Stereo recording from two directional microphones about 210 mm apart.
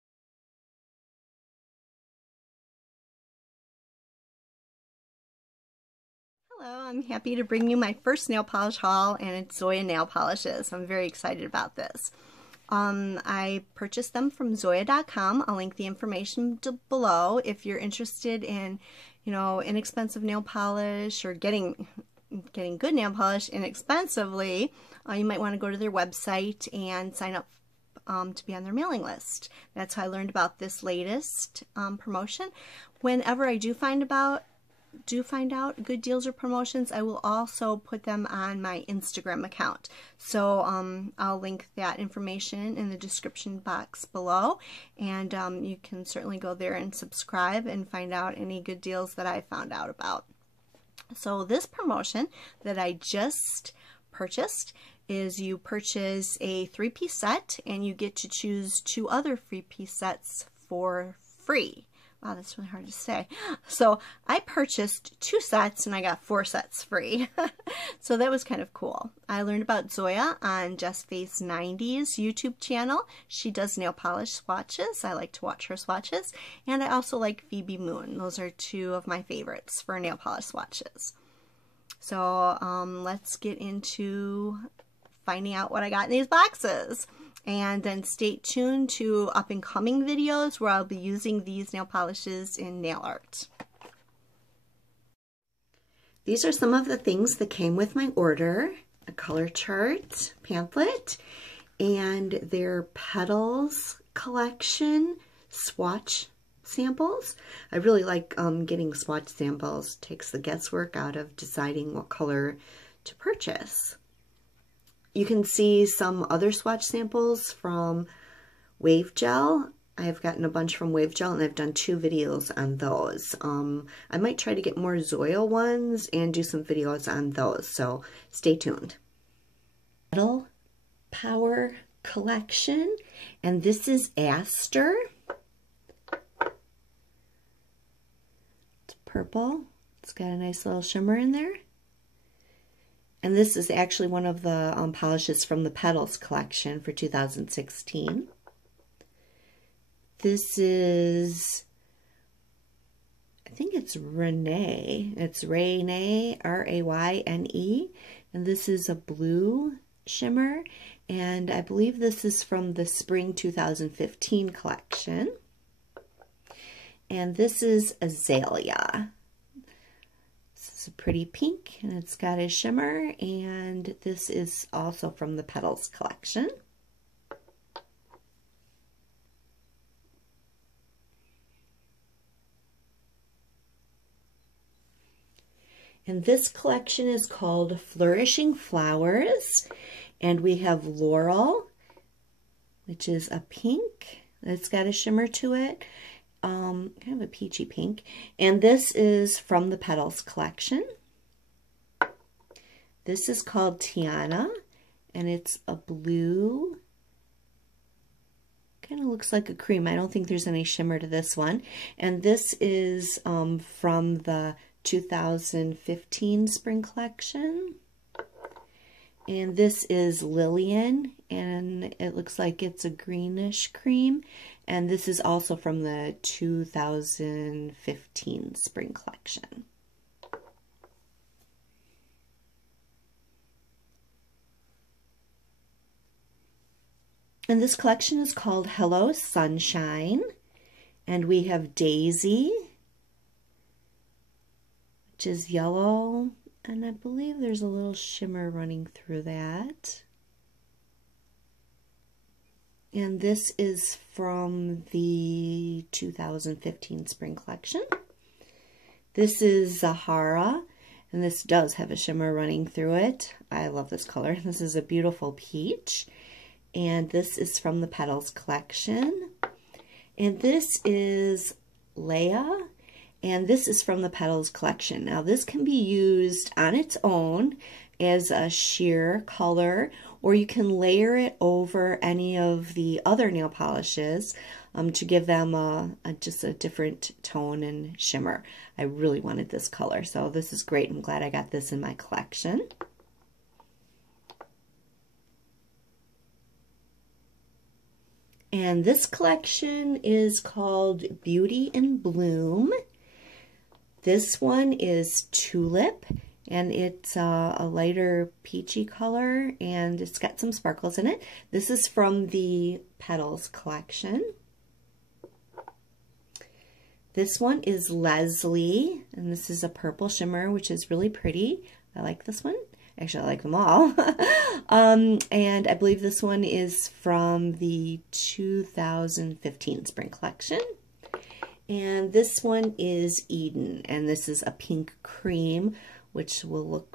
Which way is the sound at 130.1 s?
40° right (ahead or behind).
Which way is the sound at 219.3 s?
40° right (ahead or behind).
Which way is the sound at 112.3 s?
5° right (ahead or behind).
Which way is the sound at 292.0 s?
40° right (ahead or behind).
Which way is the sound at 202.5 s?
40° right (ahead or behind).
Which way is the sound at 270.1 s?
45° right (ahead or behind).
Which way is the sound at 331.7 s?
45° right (ahead or behind).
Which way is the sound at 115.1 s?
5° right (ahead or behind).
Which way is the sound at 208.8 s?
40° right (ahead or behind).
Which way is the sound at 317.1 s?
45° right (ahead or behind).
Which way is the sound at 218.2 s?
10° right (ahead or behind).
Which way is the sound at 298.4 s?
40° right (ahead or behind).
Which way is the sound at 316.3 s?
45° right (ahead or behind).